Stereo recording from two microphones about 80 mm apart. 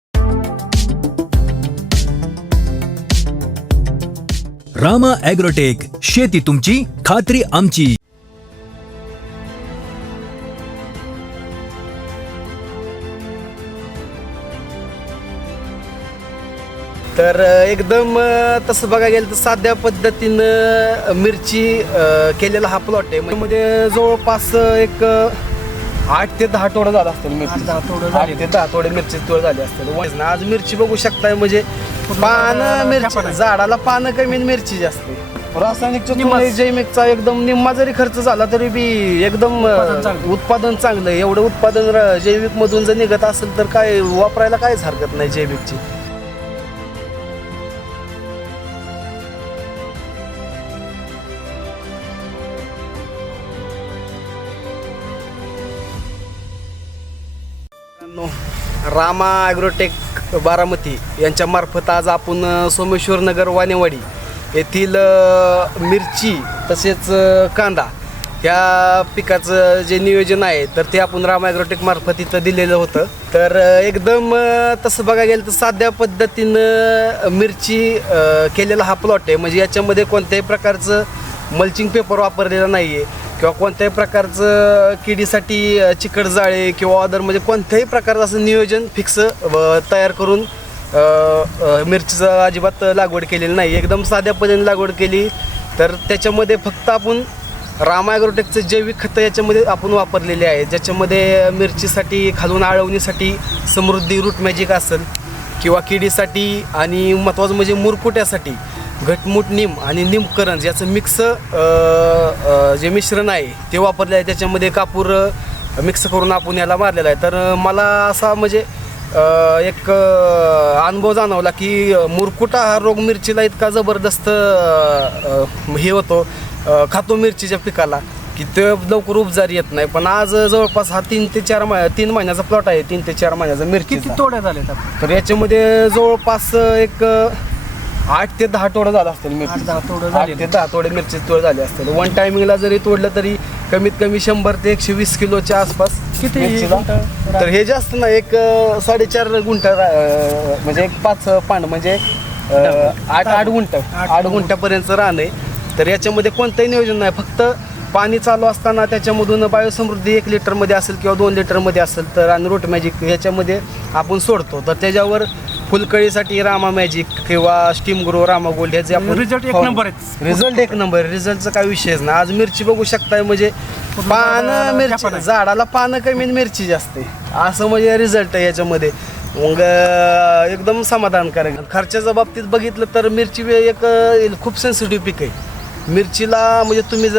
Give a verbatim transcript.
Rama agrotech, शेती तुमची, खात्री आमची. तर एकदम तसं बघायला गेलं तर साध्या पद्धतीनं मिरची केलेला हा प्लॉट आहे. म्हणजे जवळपास एक आठ ते दहा तोडे झाला असतील मिरची. दहा तोडे आठ ते दहा तोडे मिरची तोड झाली असतील. आज मिरची बघू शकताय, म्हणजे पानं मिरची, झाडाला पानं कमी, मिरची जास्त. रासायनिकच्या जैविकचा एकदम निम्मा जरी खर्च झाला तरी बी एकदम उत्पादन चांगलं आहे. एवढं उत्पादन जैविक मधून जर निघत असेल तर काय वापरायला काहीच हरकत नाही जैविकची. रामा ॲग्रोटेक बारामती यांच्या मार्फत आज आपण सोमेश्वर नगर वानेवाडी येथील मिरची तसेच कांदा ह्या पिकाचं जे नियोजन आहे तर ते आपण रामा ॲग्रोटेक मार्फत इथं दिलेलं होतं. तर एकदम तसं बघायला गेलं तर साध्या पद्धतीनं मिरची केलेला हा प्लॉट आहे. म्हणजे याच्यामध्ये कोणत्याही प्रकारचं मल्चिंग पेपर वापरलेलं नाही आहे किंवा कोणत्याही प्रकारचं किडीसाठी चिकट जाळे किंवा अदर म्हणजे कोणत्याही प्रकारचं असं नियोजन फिक्स तयार करून मिरचीचं अजिबात लागवड केलेली नाही. एकदम साध्या पद्धतीने लागवड केली. तर त्याच्यामध्ये फक्त आपण रामा ॲग्रोटेकचं जैविक खतं याच्यामध्ये आपण वापरलेले आहे, ज्याच्यामध्ये मिरचीसाठी खालून आळवणीसाठी समृद्धी रूट मॅजिक असेल किंवा किडीसाठी आणि महत्त्वाचं म्हणजे मुरकुट्यासाठी घटमुट निम आणि निमकरंज याचं मिक्स जे मिश्रण आहे ते वापरले आहे. त्याच्यामध्ये कापूर मिक्स करून आपण याला मारलेला आहे. तर मला असा म्हणजे एक अनुभव जाणवला की मुरकुटा हा रोग मिरचीला इतका जबरदस्त हे होतो, खातो मिरचीच्या पिकाला, की ते लवकर उपजार येत नाही. पण आज जवळपास हा तीन ते चार महिन्या तीन महिन्याचा प्लॉट आहे. तीन ते चार महिन्याचा मिरची. किती तोड्या झाले तर याच्यामध्ये जवळपास एक आठ ते दहा तोडे झाला असतील मिरची. दहा तोडे आठ ते दहा तोडे मिरची तोड झाले असतील. वन टायमिंगला जरी तोडलं तरी कमीत कमी शंभर ते एकशे वीस किलोच्या आसपास. किती तर हे जास्त नाही, एक साडेचार गुंठ म्हणजे एक पाच पांड म्हणजे आठ आठ गुंठ आठ गुंठ्यापर्यंत रान आहे. तर याच्यामध्ये कोणतंही नियोजन नाही, फक्त पाणी चालू असताना त्याच्यामधून बायोसमृद्धी एक लिटरमध्ये असेल किंवा दोन लिटरमध्ये असेल तर आणि रूट मॅजिक ह्याच्यामध्ये आपण सोडतो. तर त्याच्यावर फुलकळीसाठी रामा मॅजिक किंवा स्टीम ग्रो रामा गोल्ड ह्याचे आपण रिझल्ट एक नंबर आहे. रिझल्ट एक नंबर रिझल्टचा काही विषयच नाही. आज मिरची बघू शकताय, म्हणजे पानं मिरची, झाडाला पानं कमी, मिरची जास्त आहे असं म्हणजे रिझल्ट आहे याच्यामध्ये. मग एकदम समाधानकारक. खर्चाच्या बाबतीत बघितलं तर मिरची एक खूप सेन्सिटिव्ह पीक आहे. मिरचीला म्हणजे तुम्ही जर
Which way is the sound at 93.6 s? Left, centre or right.
Centre.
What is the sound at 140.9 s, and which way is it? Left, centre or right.
Speech, centre.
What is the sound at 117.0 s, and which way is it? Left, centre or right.
Speech, centre.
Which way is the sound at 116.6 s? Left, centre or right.
Centre.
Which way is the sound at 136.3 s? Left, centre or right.
Centre.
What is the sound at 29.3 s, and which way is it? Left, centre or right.
Speech, centre.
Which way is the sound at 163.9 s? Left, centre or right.
Centre.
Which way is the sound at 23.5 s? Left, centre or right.
Centre.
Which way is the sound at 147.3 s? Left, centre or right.
Centre.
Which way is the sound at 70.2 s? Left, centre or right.
Centre.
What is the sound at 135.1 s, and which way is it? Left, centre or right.
Speech, centre.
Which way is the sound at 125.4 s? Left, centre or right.
Centre.